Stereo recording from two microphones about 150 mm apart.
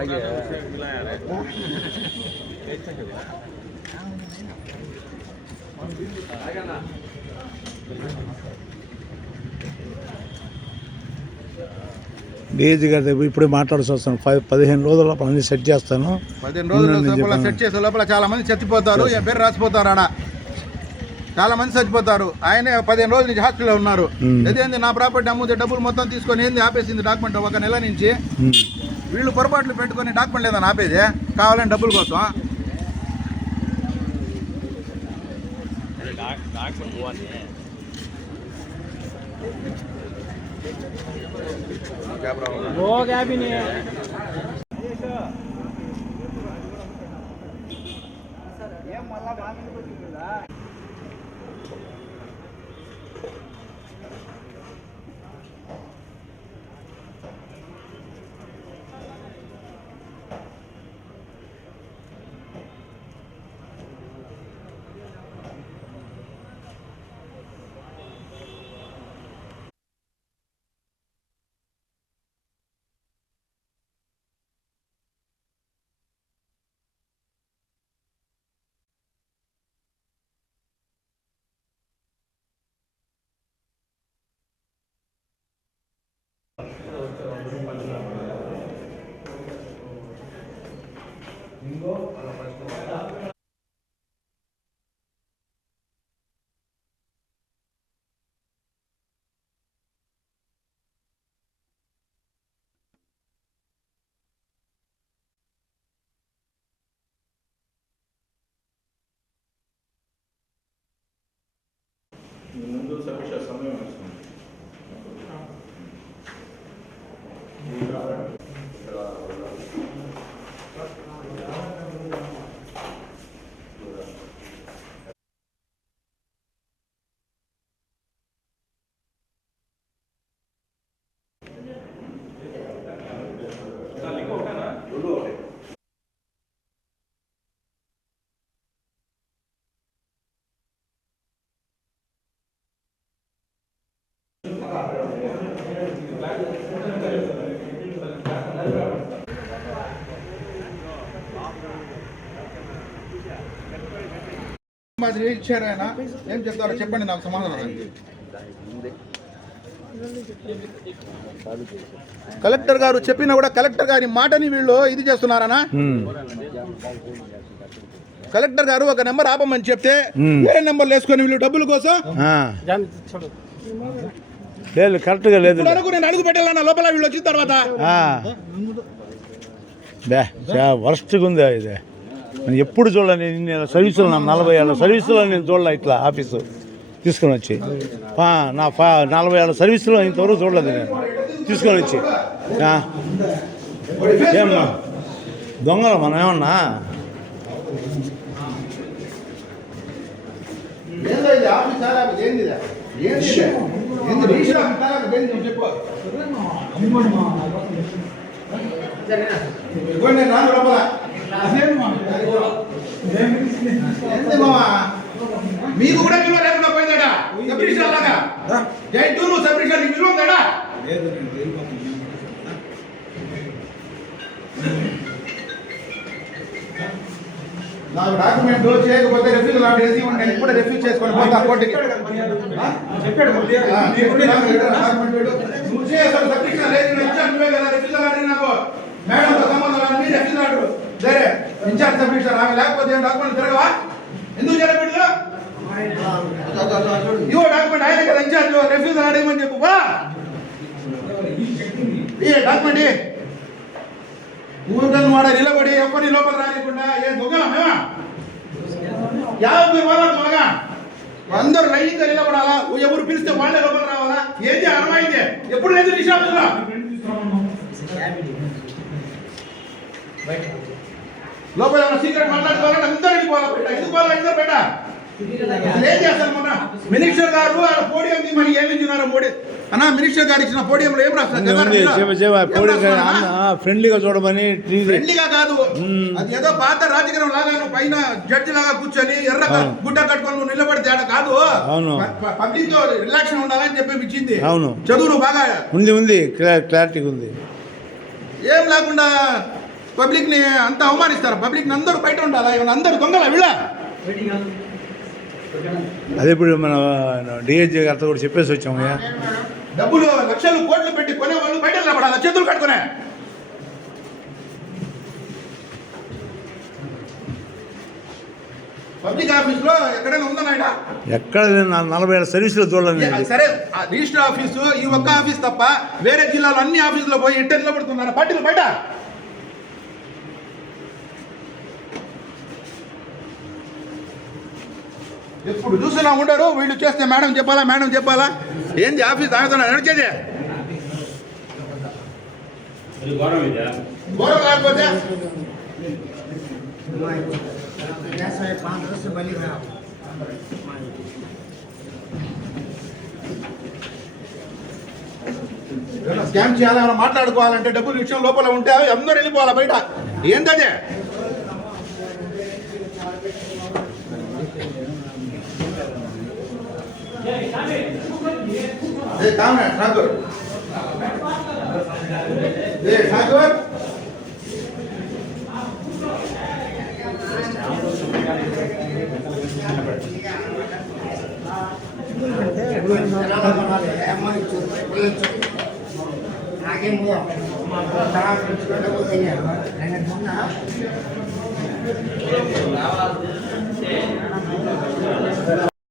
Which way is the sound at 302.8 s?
45° right (ahead or behind).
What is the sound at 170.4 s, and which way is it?
A man's voice, 55° right (ahead or behind).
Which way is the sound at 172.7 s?
Centre (ahead or behind).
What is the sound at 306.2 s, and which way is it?
A man's voice, 20° right (ahead or behind).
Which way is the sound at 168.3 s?
30° right (ahead or behind).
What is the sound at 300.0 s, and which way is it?
Speech, 30° right (ahead or behind).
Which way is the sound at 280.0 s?
40° right (ahead or behind).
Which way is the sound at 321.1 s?
20° right (ahead or behind).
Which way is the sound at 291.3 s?
30° right (ahead or behind).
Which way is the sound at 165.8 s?
55° right (ahead or behind).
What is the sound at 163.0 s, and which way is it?
A man's voice, 15° right (ahead or behind).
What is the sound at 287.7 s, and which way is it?
Speech, 25° right (ahead or behind).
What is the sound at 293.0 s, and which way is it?
A man's voice, 35° right (ahead or behind).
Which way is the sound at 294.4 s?
25° right (ahead or behind).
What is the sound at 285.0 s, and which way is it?
A man's voice, 40° right (ahead or behind).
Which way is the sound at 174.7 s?
55° right (ahead or behind).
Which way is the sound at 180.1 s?
45° right (ahead or behind).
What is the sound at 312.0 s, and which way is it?
A man's voice, 15° right (ahead or behind).